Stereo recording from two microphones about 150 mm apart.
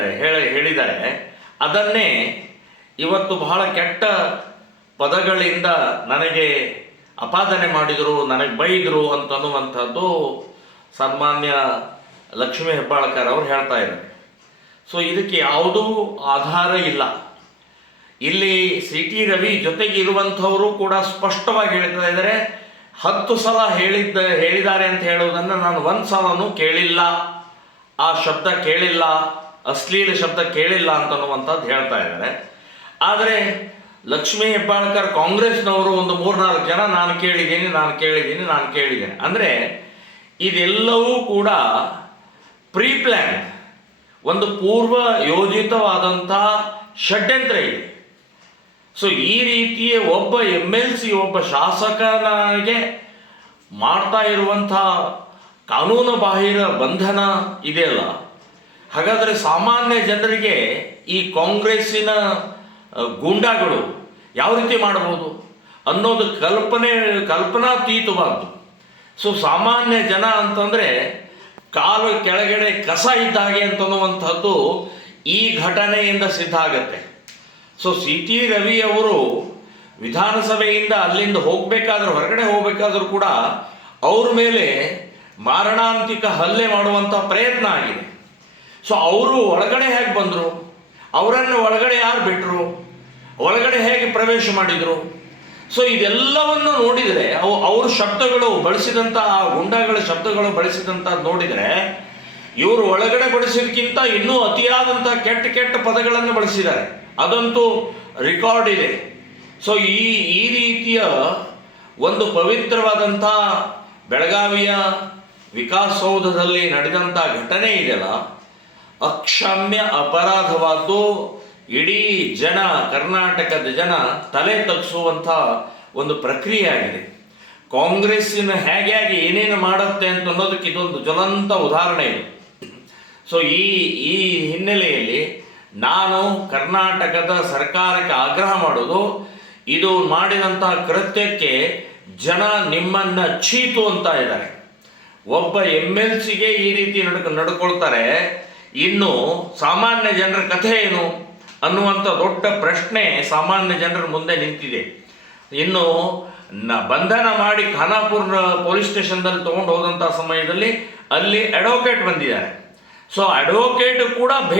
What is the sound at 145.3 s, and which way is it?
A man's voice, 35° right (ahead or behind).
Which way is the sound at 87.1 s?
35° right (ahead or behind).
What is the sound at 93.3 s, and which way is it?
A man's voice, 35° right (ahead or behind).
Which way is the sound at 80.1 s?
40° right (ahead or behind).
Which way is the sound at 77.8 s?
35° right (ahead or behind).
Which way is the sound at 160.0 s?
Centre (ahead or behind).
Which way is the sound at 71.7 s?
35° right (ahead or behind).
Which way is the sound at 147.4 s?
Centre (ahead or behind).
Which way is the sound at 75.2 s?
35° right (ahead or behind).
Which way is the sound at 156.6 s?
Centre (ahead or behind).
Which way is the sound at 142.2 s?
35° right (ahead or behind).